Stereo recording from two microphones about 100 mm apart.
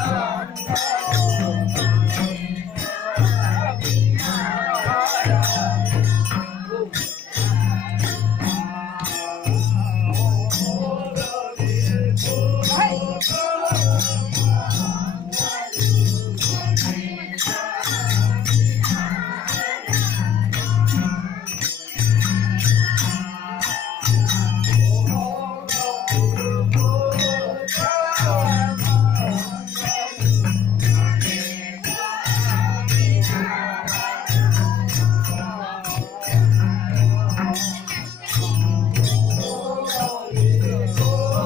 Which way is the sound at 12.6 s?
35° right (ahead or behind).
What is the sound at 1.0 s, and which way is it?
Music, 25° right (ahead or behind).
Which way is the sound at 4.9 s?
20° right (ahead or behind).